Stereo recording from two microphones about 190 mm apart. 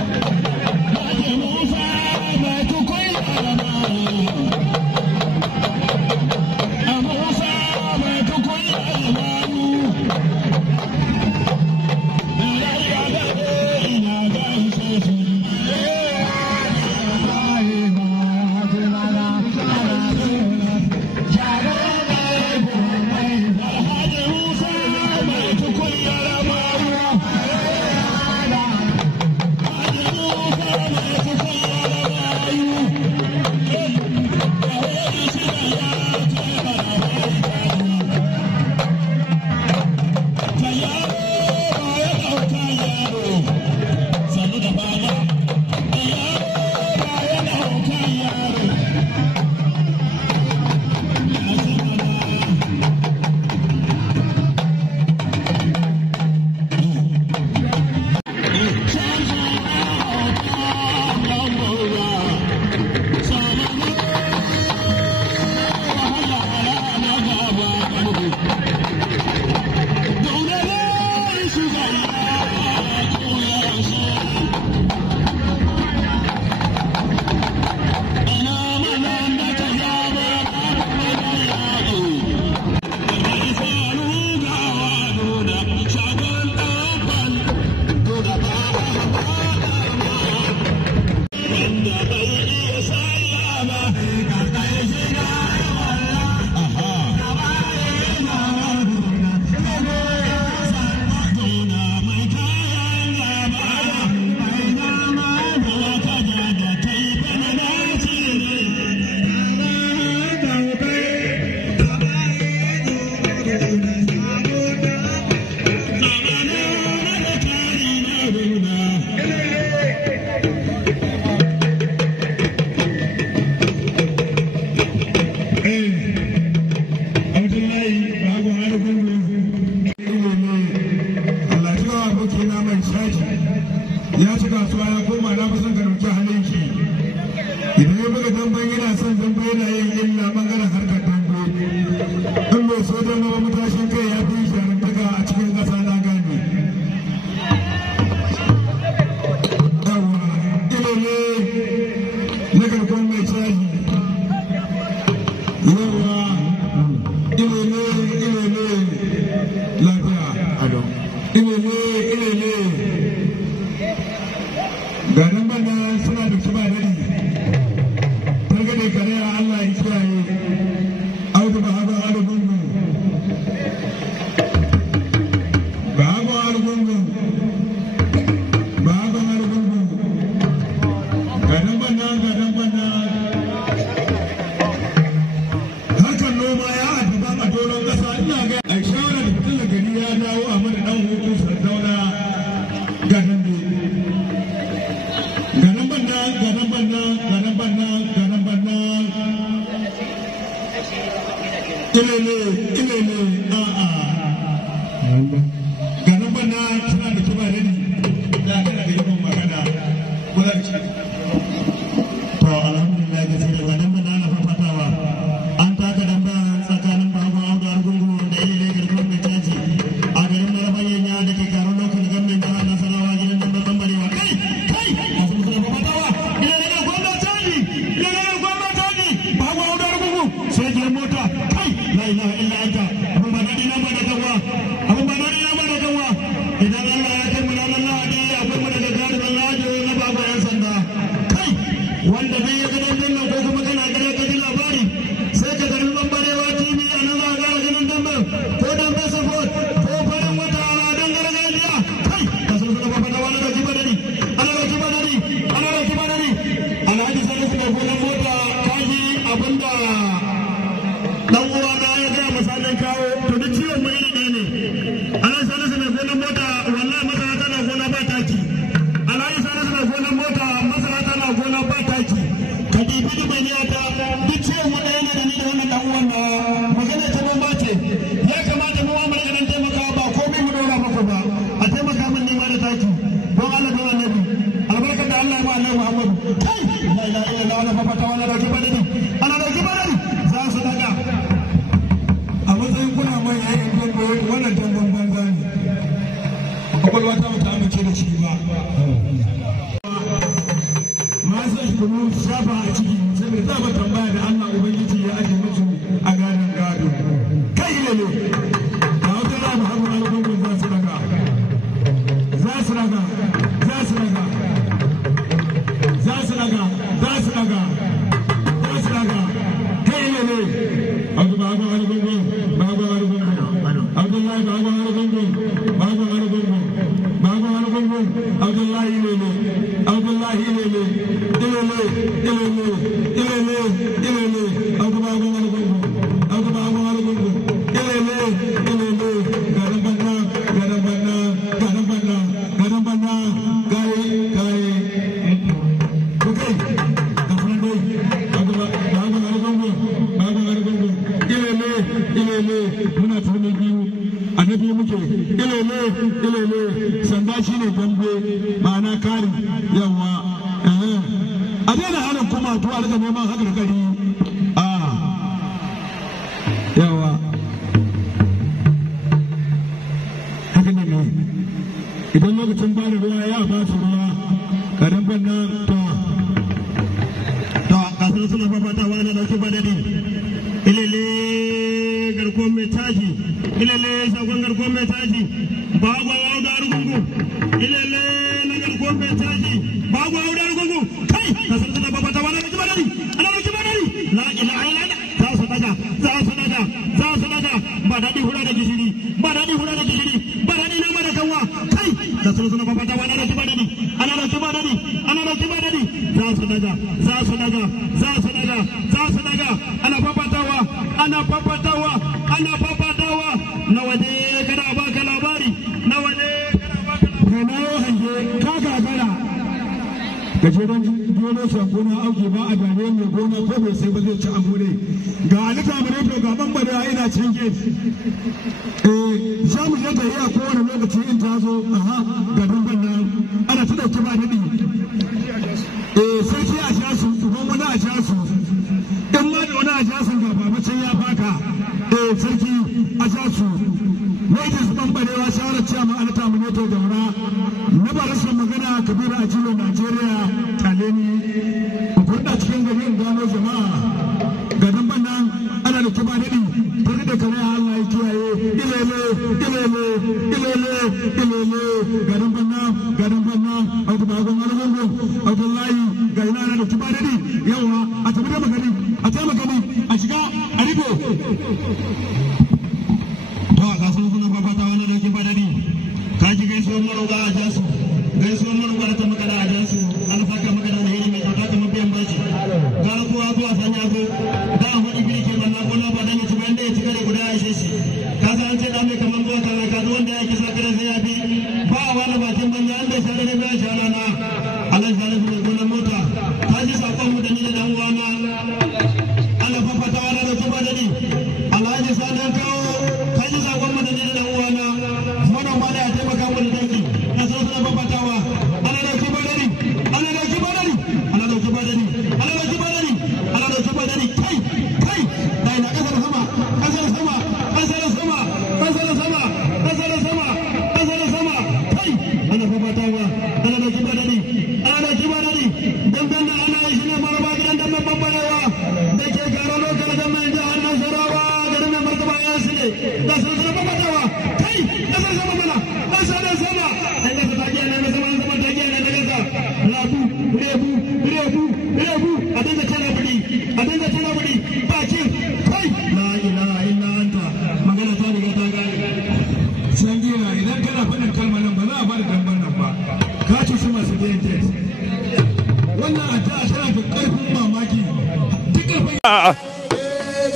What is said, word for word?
ya ci kasuwa ya koma na kusan ka dauki hannun shi idan ya buga damban yana son damban yana yin illa bangaren harkar dambe in bai so dambe ba matashin kai ya fi sharantaka a cikin ƙasa na gane yawa ilimi na garkon mai caji yawa ilimi ilimi lafiya ilimi ilimi ganin bana suna da kiba dadi targade kare Allah ya kiyaye audu ba haba argungu ba haba argungu ba haba argungu ganin bana ganin bana harkar noma ya adaba a doron kasa ina ga a shawara da fitin gari ya dawo a mana dan hutu sardauna ganin ganan banna ganan banna ganan banna ganan banna ilele ilele a a ganan banna tana da kiba da ni da kana da yawan magana wala ci to alhamdulillah da sai ganan banna na fafatawa an taka dan ba tsakanin babu auda argungu da ilele garkon mai taji a garin marabayen ya da ke karo lokacin gamin da nasarawa gidan dan bambarewa kai kai mota kai la ilaha illa anta abun ba dadi na ba da gawa abun ba dadi na ba da gawa idan Allah ya kai mu ranar Lahadi akwai mu daga garin Allah na baba yan sanda kai wanda bai ya gidan nan ko kuma kana gare ka ji labari sai ka garin bambarewa T V a nan za ka ga gidan dambe ko dambe support ko farin wata ala dan gargajiya kai ka san da baba da wani da ji badani ana da ji badani ana da ji badani Alhaji Salisu da gonan mota kaji abinda dan uwa na ya ga misalin kawo to da ciwon mu iri ɗaya ne Alhaji Salisu mai gonan mota wallahi masara tana gona ba taki Alhaji Salisu mai gonan mota masara tana gona ba taki ka dibi da baniya ta duk ciwon mu ɗaya ne da ni da wannan dan uwan na magana ta noma ce ya kamata mu mu rika dan taimaka ba komai mu dora maka ba a taimaka min nema da taki don Allah da Annabi albarkar da Allah ya ba Annabi Muhammad kai la ilaha illallah ana fafata wala da kibani ana da kibani za su daga a matsayin kuna mai yayin wannan tangon banza ne kwakwalwa ta mutu amince da shi ba masu shi kuma shafa a ciki sai da ta tambaya da Allah ubangiji ya aje musu a gadon gado kai ne ne da wata rama hagu alƙungun za su raga za su raga za su raga za su raga za su raga za su raga kai ne ne abu ba hagu alƙungun ba hagu alƙungun Abdullahi ba hagu alƙungun ba hagu alƙungun ba hagu alƙungun Abdullahi ne ne Abdullahi ne ne ile ne ile ne ile ne ile ne abu ba hagu alƙungun abu ba hagu alƙungun ile ne ile ne garan banna garan banna garan banna garan banna gai gai okay da fara dai abu ba hagu alƙungun ba hagu alƙungun ile ne ile ne muna tuni biyu annabi muke ile ne ile ne sanda shine dambe ma'ana kari yawa eh a daina halin kuma to a riga neman hakar gari a yawa haka ne ne idan lokacin ba da ruwa ya ba su ruwa karan banna to to kasar suna fafatawa da dauki badadi ilele garkon mai tashi ilele shagon garkon mai tashi bagwa wa da rugungu ilele na garkon mai tashi bagwa wa da rugungu kai kasar suna fafatawa da dauki badadi ana dauki badadi la ilaha illallah za su daga za su daga za su daga ba dadi hura da gishiri ba dadi hura da gishiri ba dadi na mada kanwa kai kasar suna fafatawa da dauki badadi ana dauki badadi ana dauki badadi za su daga za su daga za su daga za su daga ana fafatawa ana fafatawa ana fafatawa na waje kada baka labari na waje kada baka labari hange ka gagara gajeren gona shagona auke ba a dare mai gona ko bai sai ba zai ci amure ga alika mu ne ga bambare a ina cikin gate eh za mu je da iya kowane lokaci in ta zo aha ga dubban nan ana ta dauke ba dadi eh sai ki a sha su kuma wani a sha su in ma da wani a sha su ga baba can ya faka eh sarki a sha su mai da su bambarewa shawarar cewa ma alata mu ne to da wura na ba rasa magana kabira a cikin Najeriya taleni kurda cikin garin gano jama'a ga dan nan ana da kiba dadi tare da kare Allah ya kiyaye ilele ilele ilele ilele ga dan nan ga dan nan abu ba gon algongo Abdullahi ga ina da kiba dadi yawa a tafi da magani a tafi magani a shiga a ribo to ga sun kuna fafata wannan da kiba dadi ka ji gaisuwar maroga a jasu gaisuwar maroga ta magana a jasu alfaka magana da hiri mai tsaka kuma biyan bashi gara kuwa zuwa sanya zo da a faɗi birke manna gona ba dan ya ci bayan da ya ci kare guda ya sheshe ka san an ce da mai kamar zuwa kan ka wanda ya kisa kare sai ya bi ba wani bakin banza an da share da bayan shara na Allah share da gonan mota ta ji sakon mu da ni da dan uwana ana fafata wala da tuba da ni Alhaji Sadan kawo ta ji sakon mu da ni da dan uwana manoma da ya taimaka mu da danki na so suna fafatawa ana da tuba da ni ana da tuba da ni ana da tuba da ni ana da tuba da ni ana da tuba da ni kai kai dai na kasar sama kasar sama kasar sama kasar sama kasar sama kasar sama kai ana fafatawa ana da tuba da ni ana da tuba da ni dan dan ana yi shi ne maraba gidan dan babbarewa da ke garo lokal da mai jihar Nasarawa garin mai martaba ya shine da sun zama fafatawa kai kasar sama mana kasar sama ai da ta giya ne mai zaman zaman ta giya ne daga ka labu rebu rebu rebu a dinga tana budi a dinga tana budi bakin kai la ilaha illa anta magana ta riga ta gane sangira idan kana faɗin kalmar nan ba za a bada damban nan ba ka ci su masu daidai wannan addu'a tana da ƙarfin mamaki duk ƙarfin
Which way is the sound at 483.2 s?
35° right (ahead or behind).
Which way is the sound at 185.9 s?
20° right (ahead or behind).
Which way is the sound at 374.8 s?
10° right (ahead or behind).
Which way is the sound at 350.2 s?
10° right (ahead or behind).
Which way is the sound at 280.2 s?
30° right (ahead or behind).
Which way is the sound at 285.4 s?
35° right (ahead or behind).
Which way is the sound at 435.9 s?
20° right (ahead or behind).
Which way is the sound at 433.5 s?
20° right (ahead or behind).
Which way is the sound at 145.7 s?
20° right (ahead or behind).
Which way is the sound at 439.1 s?
20° right (ahead or behind).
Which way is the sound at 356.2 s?
10° right (ahead or behind).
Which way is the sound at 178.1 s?
20° right (ahead or behind).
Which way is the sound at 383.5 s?
10° right (ahead or behind).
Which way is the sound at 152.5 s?
20° right (ahead or behind).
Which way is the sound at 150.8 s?
25° right (ahead or behind).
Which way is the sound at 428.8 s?
20° right (ahead or behind).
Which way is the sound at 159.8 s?
20° right (ahead or behind).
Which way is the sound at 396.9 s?
10° right (ahead or behind).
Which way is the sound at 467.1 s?
15° right (ahead or behind).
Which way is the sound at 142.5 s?
20° right (ahead or behind).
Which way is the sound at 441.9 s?
20° right (ahead or behind).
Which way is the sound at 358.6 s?
Centre (ahead or behind).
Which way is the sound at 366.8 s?
10° right (ahead or behind).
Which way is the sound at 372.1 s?
10° right (ahead or behind).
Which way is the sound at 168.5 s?
20° right (ahead or behind).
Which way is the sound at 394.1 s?
10° right (ahead or behind).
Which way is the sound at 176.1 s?
20° right (ahead or behind).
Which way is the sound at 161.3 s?
25° right (ahead or behind).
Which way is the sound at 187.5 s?
20° right (ahead or behind).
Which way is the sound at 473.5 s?
30° right (ahead or behind).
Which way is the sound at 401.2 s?
15° right (ahead or behind).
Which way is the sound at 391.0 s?
10° right (ahead or behind).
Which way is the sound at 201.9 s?
55° right (ahead or behind).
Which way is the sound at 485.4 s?
35° right (ahead or behind).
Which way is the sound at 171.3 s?
20° right (ahead or behind).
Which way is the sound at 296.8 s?
25° right (ahead or behind).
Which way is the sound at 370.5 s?
10° right (ahead or behind).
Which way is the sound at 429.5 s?
20° right (ahead or behind).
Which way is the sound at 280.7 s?
20° right (ahead or behind).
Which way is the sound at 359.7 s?
Centre (ahead or behind).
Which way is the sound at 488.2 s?
35° right (ahead or behind).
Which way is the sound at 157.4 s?
20° right (ahead or behind).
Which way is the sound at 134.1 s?
20° right (ahead or behind).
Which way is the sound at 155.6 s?
20° right (ahead or behind).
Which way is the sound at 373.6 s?
10° right (ahead or behind).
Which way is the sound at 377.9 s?
10° right (ahead or behind).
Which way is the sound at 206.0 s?
25° right (ahead or behind).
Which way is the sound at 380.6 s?
15° right (ahead or behind).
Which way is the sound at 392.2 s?
10° right (ahead or behind).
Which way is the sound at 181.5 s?
20° right (ahead or behind).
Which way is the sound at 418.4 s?
10° right (ahead or behind).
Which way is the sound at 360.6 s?
Centre (ahead or behind).